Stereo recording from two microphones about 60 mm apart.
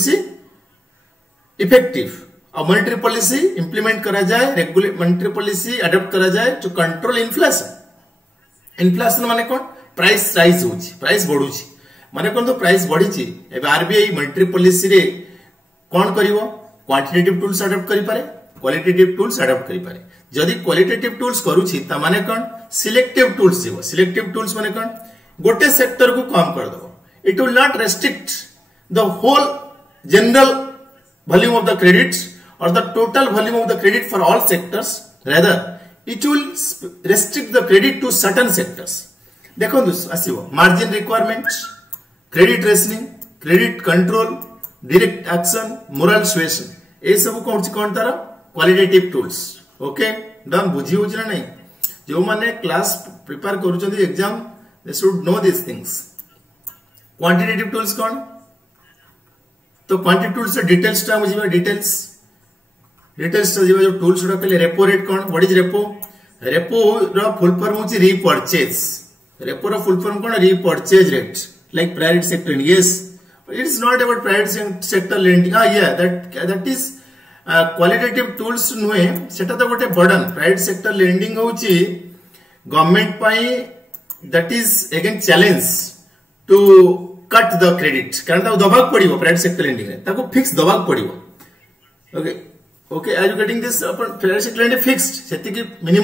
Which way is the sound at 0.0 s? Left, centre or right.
Centre.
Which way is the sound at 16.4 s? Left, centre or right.
Centre.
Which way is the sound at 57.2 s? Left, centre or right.
Centre.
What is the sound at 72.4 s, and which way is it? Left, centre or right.
Speech, left.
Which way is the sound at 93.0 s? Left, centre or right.
Centre.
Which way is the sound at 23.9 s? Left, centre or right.
Centre.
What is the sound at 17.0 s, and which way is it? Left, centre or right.
A man's voice, centre.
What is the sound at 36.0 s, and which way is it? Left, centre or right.
A man's voice, centre.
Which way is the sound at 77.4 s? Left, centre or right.
Centre.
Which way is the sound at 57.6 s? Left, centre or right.
Centre.